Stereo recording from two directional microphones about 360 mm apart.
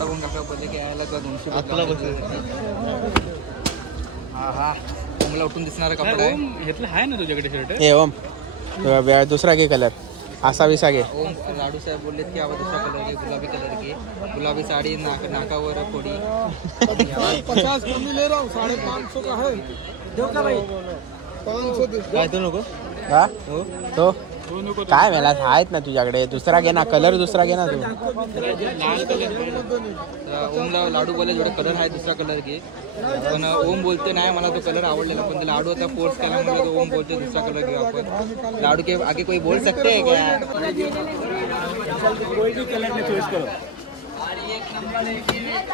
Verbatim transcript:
हा ओमला उठून दिसणारा कपडा आहे ना तुझ्याकडे शर्ट. हे ओम दुसरा घे कलर असा विसा घे. ओम लाडू साहेब बोललेत की आवा दुसरा कलर घे, गुलाबी कलर घे, गुलाबी साड़ी नाक नाकावर फोड़ी. पचास कमी ले रहा हूँ, साढ़े पाँच सौ का है. भाई पाँच सौ काय तो नको. हा तो काय मला आहेत ना तुझ्याकडे, दुसरा घे ना कलर, दुसरा घे ना तू. लाल कलर ओमला लाडू बोलले जेवढे कलर आहे दुसरा कलर घे, पण ओम बोलते नाही मला तो कलर आवडलेला, पण लाडू आता फोर्स केला म्हणलं तो ओम बोलते दुसरा कलर घेऊ आपण. लाडू के आगे कोई बोल सकते हैं क्या? कोई भी कलर में चॉइस करो.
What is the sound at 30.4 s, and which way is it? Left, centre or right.
Speech, right.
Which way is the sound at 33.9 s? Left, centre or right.
Right.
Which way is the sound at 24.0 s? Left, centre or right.
Centre.